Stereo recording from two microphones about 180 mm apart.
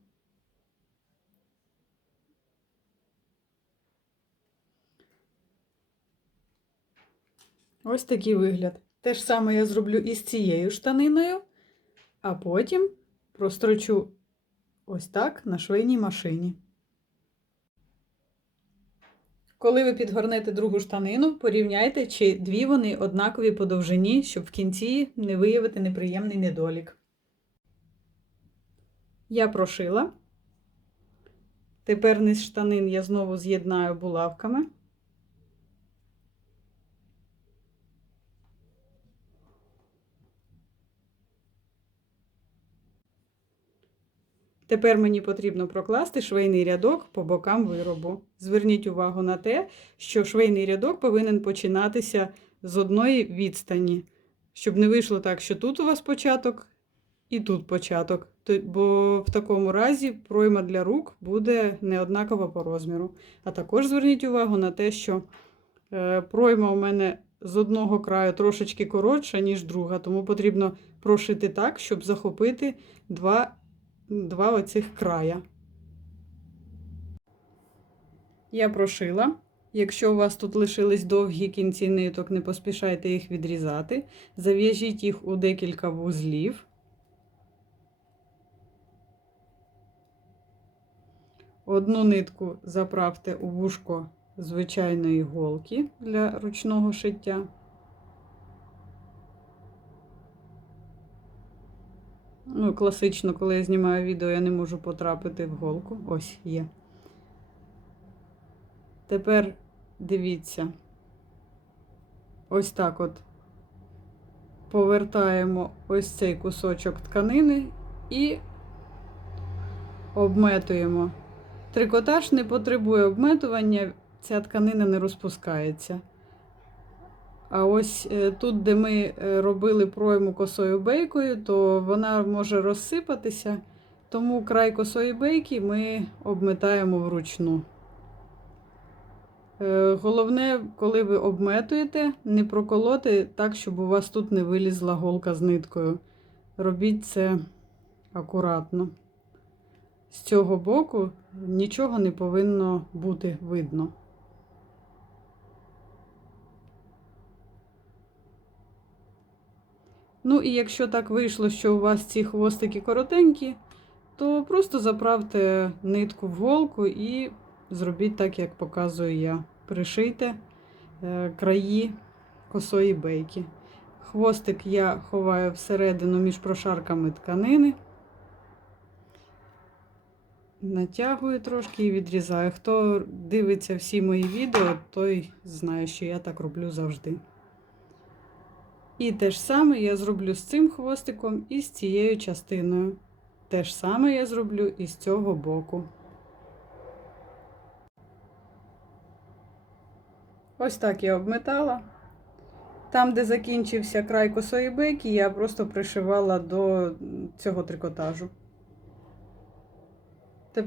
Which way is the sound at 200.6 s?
15° right (ahead or behind).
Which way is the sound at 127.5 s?
30° right (ahead or behind).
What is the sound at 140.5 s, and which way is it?
Speech, 30° right (ahead or behind).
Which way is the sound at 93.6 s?
35° right (ahead or behind).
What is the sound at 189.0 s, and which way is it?
Speech, 35° right (ahead or behind).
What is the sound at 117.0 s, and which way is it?
Speech, 30° right (ahead or behind).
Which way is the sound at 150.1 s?
30° right (ahead or behind).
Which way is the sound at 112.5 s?
30° right (ahead or behind).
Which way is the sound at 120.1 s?
25° right (ahead or behind).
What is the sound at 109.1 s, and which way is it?
Speech, 30° right (ahead or behind).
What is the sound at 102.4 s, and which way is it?
Speech, 30° right (ahead or behind).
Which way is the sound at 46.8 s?
40° right (ahead or behind).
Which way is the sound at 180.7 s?
35° right (ahead or behind).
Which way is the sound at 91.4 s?
35° right (ahead or behind).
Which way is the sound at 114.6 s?
30° right (ahead or behind).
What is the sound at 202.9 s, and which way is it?
Speech, 15° right (ahead or behind).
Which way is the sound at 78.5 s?
40° right (ahead or behind).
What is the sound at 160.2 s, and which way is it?
Speech, 30° right (ahead or behind).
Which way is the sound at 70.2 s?
35° right (ahead or behind).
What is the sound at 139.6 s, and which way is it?
Speech, 30° right (ahead or behind).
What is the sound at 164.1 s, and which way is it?
Speech, 30° right (ahead or behind).